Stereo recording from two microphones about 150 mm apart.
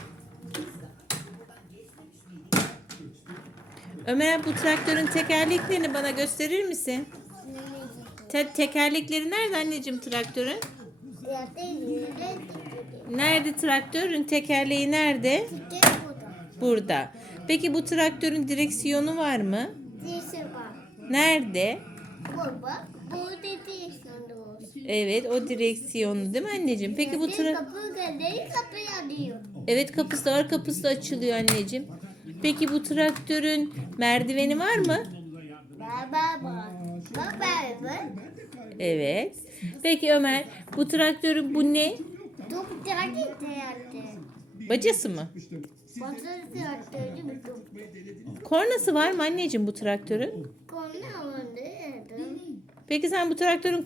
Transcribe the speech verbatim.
Ömer, bu traktörün tekerleklerini bana gösterir misin? Te tekerlekleri nerede anneciğim traktörün? Nerede traktörün tekerleği nerede? Burada. Peki bu traktörün direksiyonu var mı? Direksiyon var. Nerede? Burada. Burada direksiyonu var. Evet, o direksiyonu değil mi anneciğim? Peki bu traktör... Evet, kapısı da var, kapısı da açılıyor anneciğim. Peki bu traktörün merdiveni var mı? Var, var. Evet. Peki Ömer, bu traktörün bu ne? Bacası mı? Kornası var mı anneciğim bu traktörün? Korna var. Peki sen bu traktörün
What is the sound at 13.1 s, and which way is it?
A woman's voice, 10° left (ahead or behind).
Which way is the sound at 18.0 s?
Centre (ahead or behind).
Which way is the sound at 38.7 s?
Centre (ahead or behind).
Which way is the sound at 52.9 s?
5° left (ahead or behind).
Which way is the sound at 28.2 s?
70° left (ahead or behind).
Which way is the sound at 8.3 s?
Centre (ahead or behind).